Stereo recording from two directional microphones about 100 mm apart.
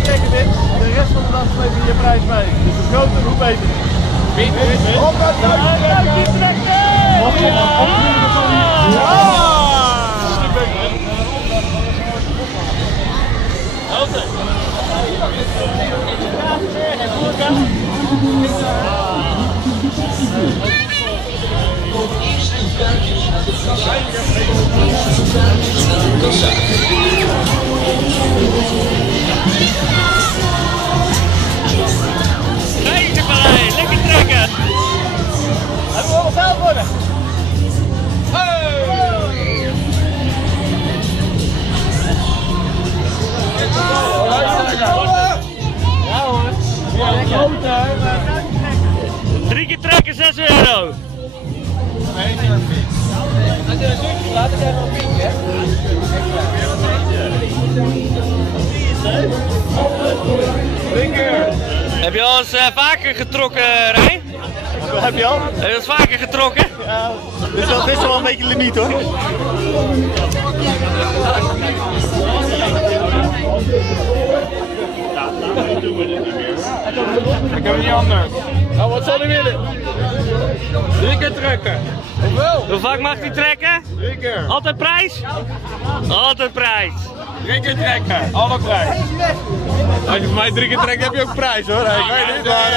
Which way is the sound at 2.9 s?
30° left (ahead or behind).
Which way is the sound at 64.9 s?
35° left (ahead or behind).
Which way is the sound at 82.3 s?
30° right (ahead or behind).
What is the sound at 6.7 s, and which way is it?
Run, 55° left (ahead or behind).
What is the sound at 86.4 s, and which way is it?
Speech, 25° right (ahead or behind).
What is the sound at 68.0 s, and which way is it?
Speech, 25° left (ahead or behind).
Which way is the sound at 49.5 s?
30° right (ahead or behind).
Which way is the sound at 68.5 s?
40° left (ahead or behind).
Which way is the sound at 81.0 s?
15° right (ahead or behind).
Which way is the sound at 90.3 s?
10° left (ahead or behind).